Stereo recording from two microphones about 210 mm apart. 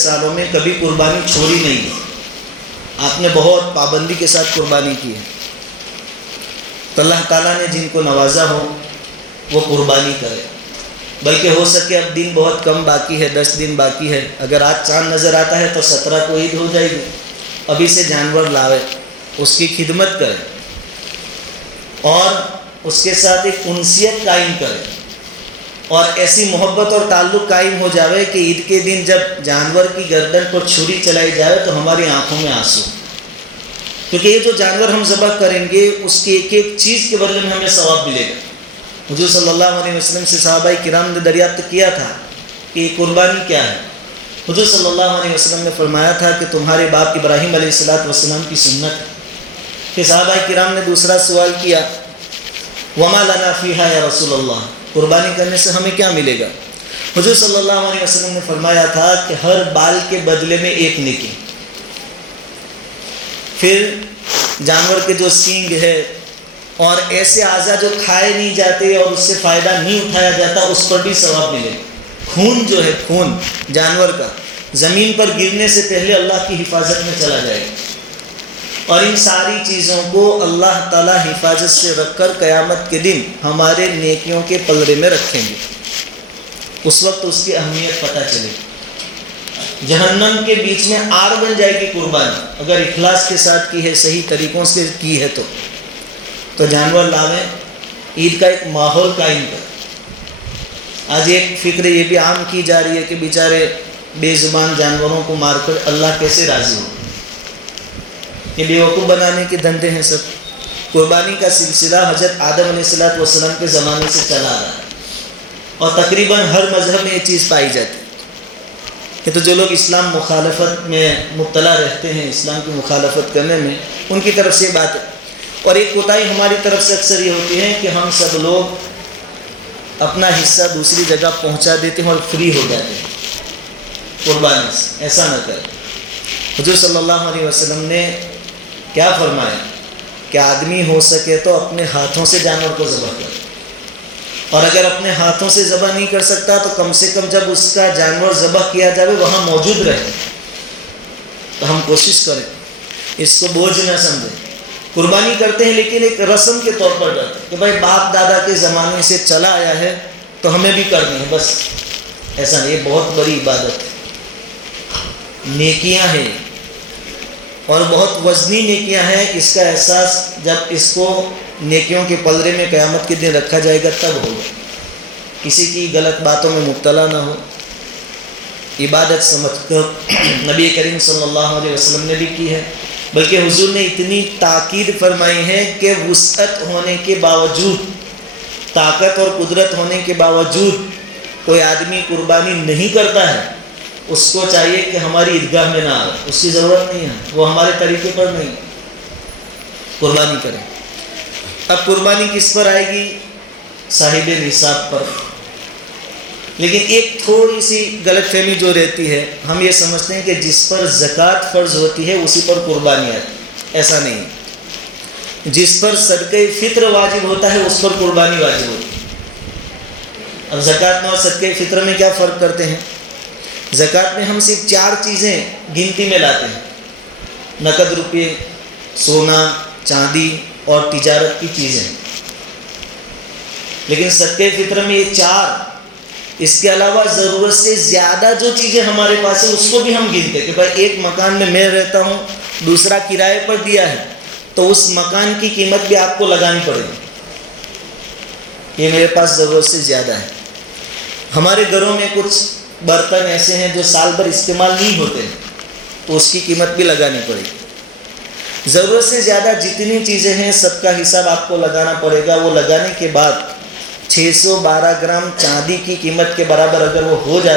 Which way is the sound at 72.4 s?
40° right (ahead or behind).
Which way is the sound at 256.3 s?
50° right (ahead or behind).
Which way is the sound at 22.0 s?
45° right (ahead or behind).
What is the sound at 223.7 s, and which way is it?
A man's voice, 55° right (ahead or behind).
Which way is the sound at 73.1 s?
60° right (ahead or behind).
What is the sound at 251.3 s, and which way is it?
Speech, 50° right (ahead or behind).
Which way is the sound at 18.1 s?
50° right (ahead or behind).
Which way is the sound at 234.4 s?
35° right (ahead or behind).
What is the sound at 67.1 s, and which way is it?
A man's voice, 55° right (ahead or behind).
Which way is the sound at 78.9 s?
35° right (ahead or behind).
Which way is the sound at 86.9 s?
50° right (ahead or behind).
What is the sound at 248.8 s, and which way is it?
Speech, 45° right (ahead or behind).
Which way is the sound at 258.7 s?
55° right (ahead or behind).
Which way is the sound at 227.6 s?
35° right (ahead or behind).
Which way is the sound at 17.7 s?
40° right (ahead or behind).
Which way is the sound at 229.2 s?
50° right (ahead or behind).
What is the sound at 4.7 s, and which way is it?
Speech, 55° right (ahead or behind).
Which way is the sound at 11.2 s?
40° right (ahead or behind).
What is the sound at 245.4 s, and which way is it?
Speech, 45° right (ahead or behind).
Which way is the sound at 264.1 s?
50° right (ahead or behind).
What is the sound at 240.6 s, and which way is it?
A man's voice, 45° right (ahead or behind).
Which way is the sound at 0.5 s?
45° right (ahead or behind).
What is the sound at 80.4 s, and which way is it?
A man's voice, 50° right (ahead or behind).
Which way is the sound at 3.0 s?
35° right (ahead or behind).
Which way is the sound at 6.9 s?
50° right (ahead or behind).